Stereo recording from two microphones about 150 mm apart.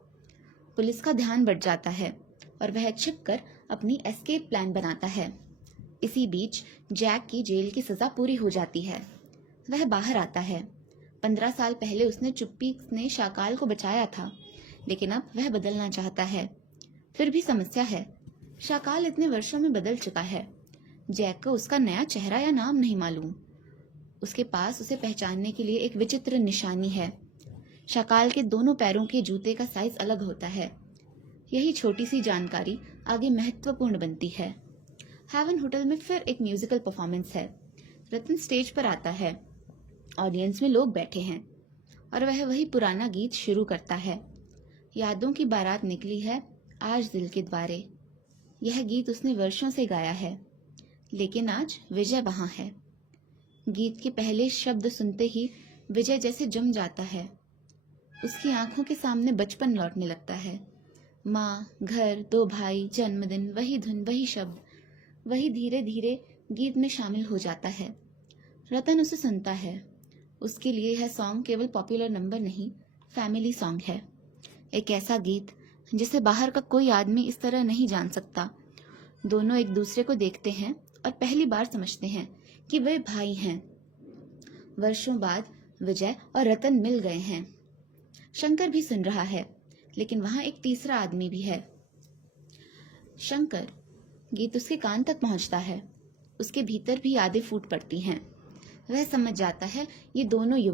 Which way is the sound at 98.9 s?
75° right (ahead or behind).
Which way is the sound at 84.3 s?
65° right (ahead or behind).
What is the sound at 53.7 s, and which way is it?
A woman's voice, 65° right (ahead or behind).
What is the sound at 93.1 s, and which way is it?
A woman's voice, 65° right (ahead or behind).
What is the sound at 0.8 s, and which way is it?
A woman's voice, 70° right (ahead or behind).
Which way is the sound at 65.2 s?
55° right (ahead or behind).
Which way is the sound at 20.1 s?
60° right (ahead or behind).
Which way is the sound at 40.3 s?
55° right (ahead or behind).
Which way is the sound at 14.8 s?
75° right (ahead or behind).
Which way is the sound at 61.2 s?
75° right (ahead or behind).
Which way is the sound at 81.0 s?
75° right (ahead or behind).